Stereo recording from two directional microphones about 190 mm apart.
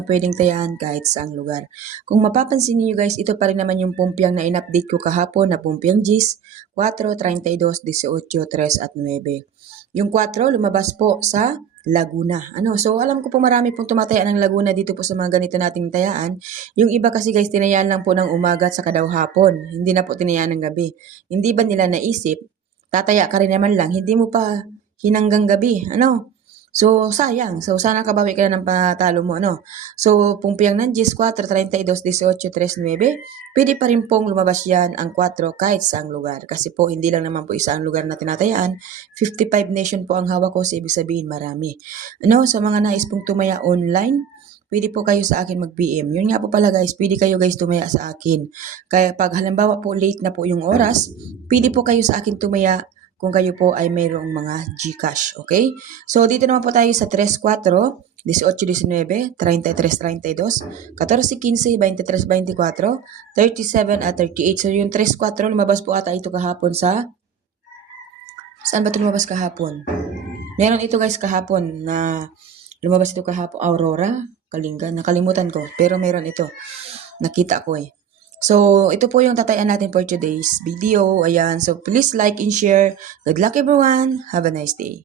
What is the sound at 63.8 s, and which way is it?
Speech, 45° right (ahead or behind).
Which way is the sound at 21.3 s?
35° right (ahead or behind).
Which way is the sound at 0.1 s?
35° right (ahead or behind).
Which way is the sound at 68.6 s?
40° right (ahead or behind).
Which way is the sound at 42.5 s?
40° right (ahead or behind).